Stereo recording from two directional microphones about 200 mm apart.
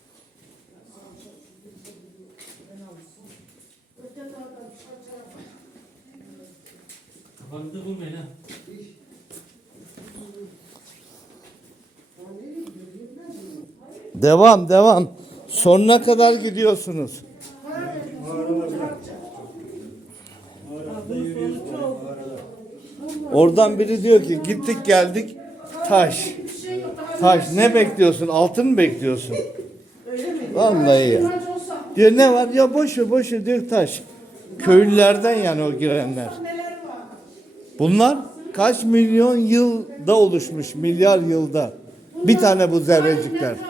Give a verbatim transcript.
Kafanızda bulmayın ha. Devam devam. Sonuna kadar gidiyorsunuz. Oradan biri diyor ki gittik geldik taş. Taş ne bekliyorsun? Altın mı bekliyorsun? Vallahi ya. Diyor ne var? Ya boş ver boş ver diyor taş. Köylülerden yani o girenler. Bunlar kaç milyon yılda oluşmuş? Milyar yılda. Bir tane bu zerrecikler.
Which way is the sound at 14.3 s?
15° left (ahead or behind).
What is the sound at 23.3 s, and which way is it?
A man's voice, 30° left (ahead or behind).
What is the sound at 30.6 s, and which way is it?
A man's voice, 20° left (ahead or behind).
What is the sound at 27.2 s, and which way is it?
A man's voice, 15° left (ahead or behind).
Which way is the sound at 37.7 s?
5° left (ahead or behind).